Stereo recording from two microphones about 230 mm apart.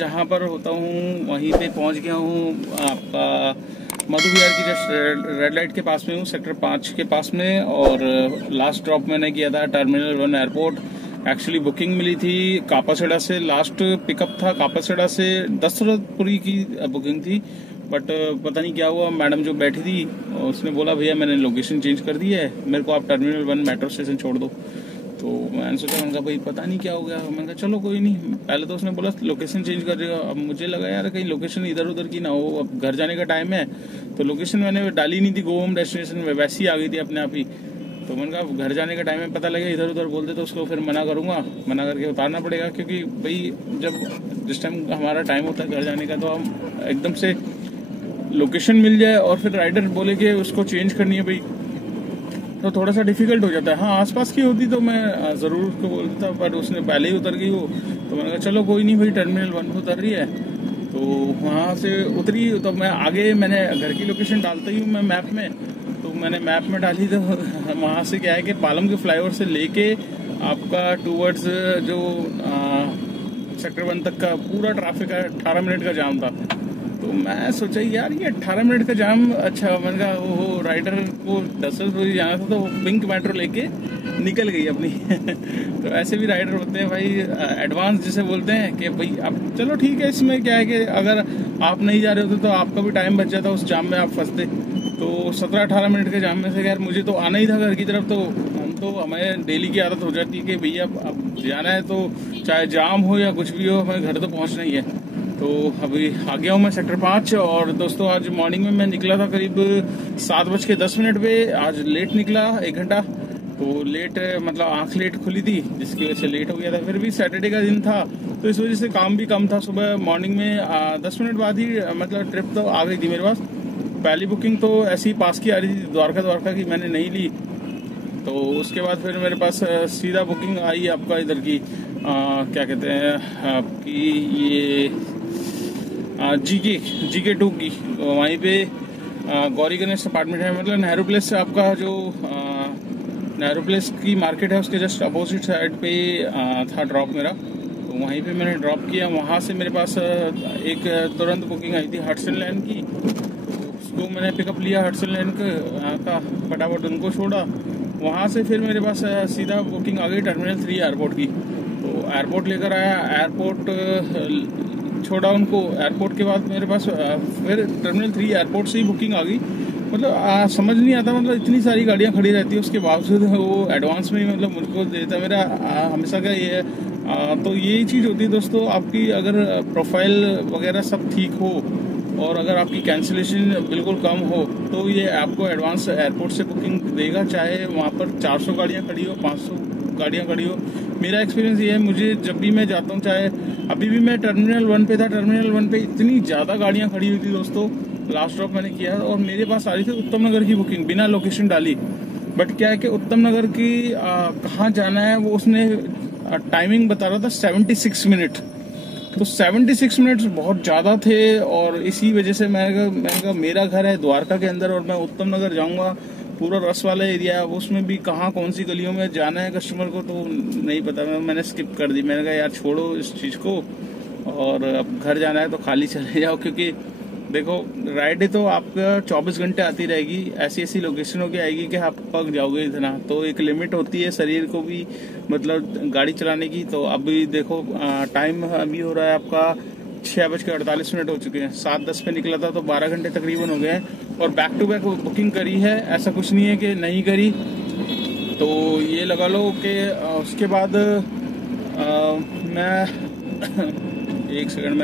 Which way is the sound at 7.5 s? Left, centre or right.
Right.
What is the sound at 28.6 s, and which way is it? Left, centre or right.
A man's voice, right.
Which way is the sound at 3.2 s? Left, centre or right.
Right.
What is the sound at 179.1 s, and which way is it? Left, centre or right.
Speech, right.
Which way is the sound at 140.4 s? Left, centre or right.
Centre.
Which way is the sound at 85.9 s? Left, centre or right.
Centre.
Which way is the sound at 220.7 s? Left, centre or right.
Centre.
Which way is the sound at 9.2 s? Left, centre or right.
Centre.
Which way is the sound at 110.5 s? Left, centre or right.
Centre.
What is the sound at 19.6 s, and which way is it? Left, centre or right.
Speech, centre.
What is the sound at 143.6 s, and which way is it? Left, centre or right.
Speech, centre.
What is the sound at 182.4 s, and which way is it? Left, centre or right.
Speech, centre.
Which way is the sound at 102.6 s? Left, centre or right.
Centre.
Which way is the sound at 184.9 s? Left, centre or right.
Centre.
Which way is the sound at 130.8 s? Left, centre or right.
Centre.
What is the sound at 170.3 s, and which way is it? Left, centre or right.
Speech, centre.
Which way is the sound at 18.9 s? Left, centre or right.
Right.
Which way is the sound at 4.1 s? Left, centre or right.
Centre.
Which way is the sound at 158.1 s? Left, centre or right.
Centre.